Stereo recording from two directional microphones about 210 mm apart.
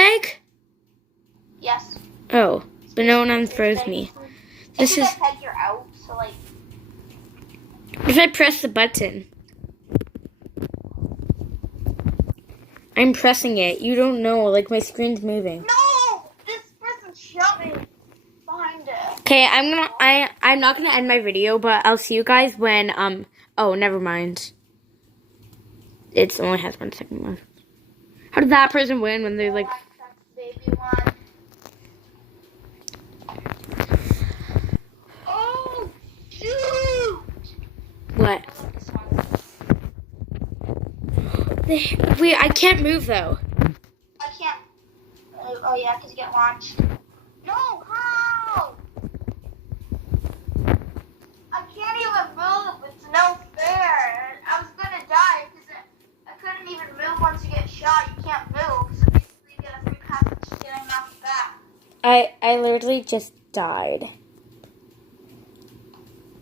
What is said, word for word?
Egg? Yes. Oh, but no one unfroze me. This is. Peg, you're out, so like. If I press the button. I'm pressing it. You don't know, like my screen's moving. No! This person's shoving behind it. Okay, I'm gonna I I'm not gonna end my video, but I'll see you guys when um oh never mind. It's only has one second left. How did that person win when they're like baby one? Oh shoot! What? Wait, I can't move though. I can't. Uh, oh yeah, because you get launched. No, how? I can't even move. It's no fair. I was gonna die because I couldn't even move once you get shot. You can't move, so basically you get a free pass of just getting knocked back. I I literally just died.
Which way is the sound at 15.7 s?
30° right (ahead or behind).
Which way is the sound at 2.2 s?
5° left (ahead or behind).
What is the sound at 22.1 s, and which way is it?
A woman's voice, 10° right (ahead or behind).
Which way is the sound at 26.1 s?
10° left (ahead or behind).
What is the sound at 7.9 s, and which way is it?
A woman's voice, centre (ahead or behind).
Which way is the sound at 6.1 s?
40° right (ahead or behind).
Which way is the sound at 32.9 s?
5° left (ahead or behind).